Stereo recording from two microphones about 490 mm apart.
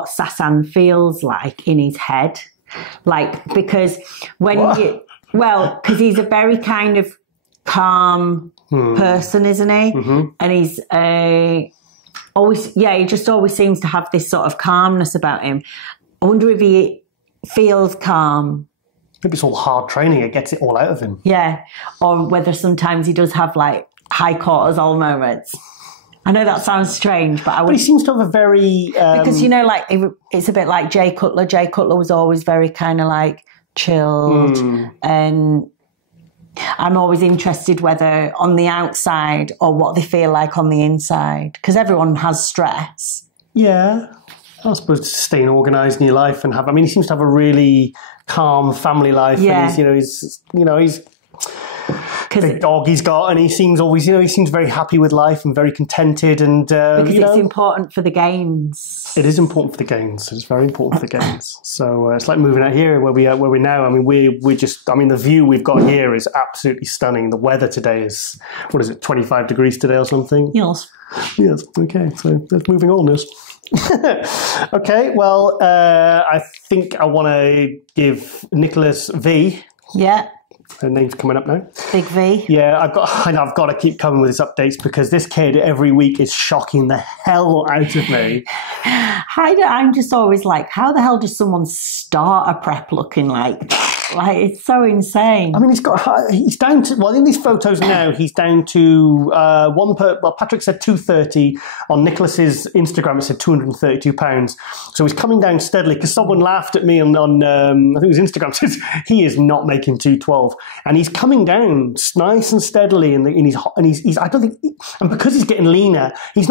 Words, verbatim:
Sasan feels like in his head. Like, because when what? you, well, because he's a very kind of calm hmm. person, isn't he? Mm-hmm. And he's a, always, yeah, he just always seems to have this sort of calmness about him. I wonder if he feels calm. Maybe it's all hard training, it gets it all out of him. Yeah, or whether sometimes he does have like high cortisol moments. I know that sounds strange, but I would... But he seems to have a very... Um... Because, you know, like, it, it's a bit like Jay Cutler. Jay Cutler was always very kind of, like, chilled. Mm. And I'm always interested whether on the outside or what they feel like on the inside. Because everyone has stress. Yeah. I suppose staying organised in your life and have... I mean, he seems to have a really calm family life. Yeah. And he's, you know, he's... You know, he's... big dog he's got, and he seems always, you know, he seems very happy with life and very contented, and uh, because you know, it's important for the gains. It is important for the gains. It's very important for the gains. So uh, it's like moving out here where we are, where we're now. I mean, we we just, I mean, the view we've got here is absolutely stunning. The weather today is, what is it, twenty-five degrees today or something? Yes. Yes. Okay. So let's moving on this. Okay. Well, uh, I think I want to give Nicholas V. Yeah. Her name's coming up now. Big V. Yeah, I've got. I know I've got to keep coming with his updates because this kid every week is shocking the hell out of me. I, I'm just always like, how the hell does someone start a prep looking like that? Like, it's so insane. I mean, he's got. He's down to. Well, in these photos now, he's down to uh, one per. Well, Patrick said two thirty on Nicholas's Instagram. It said two hundred and thirty-two pounds. So he's coming down steadily because someone laughed at me on on um, I think it was Instagram. Says he is not making two twelve. And he's coming down nice and steadily, and, and he's and he's, he's I don't think, and because he's getting leaner, he's not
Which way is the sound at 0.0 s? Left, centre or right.
Right.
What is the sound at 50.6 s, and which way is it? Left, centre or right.
Speech, left.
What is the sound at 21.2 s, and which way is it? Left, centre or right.
Speech, right.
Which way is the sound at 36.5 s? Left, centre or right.
Right.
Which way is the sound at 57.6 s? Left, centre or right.
Right.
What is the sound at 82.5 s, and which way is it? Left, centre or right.
Speech, left.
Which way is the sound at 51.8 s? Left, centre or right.
Left.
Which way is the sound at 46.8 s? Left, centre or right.
Left.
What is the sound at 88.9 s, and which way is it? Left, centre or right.
Speech, right.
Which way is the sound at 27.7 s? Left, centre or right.
Left.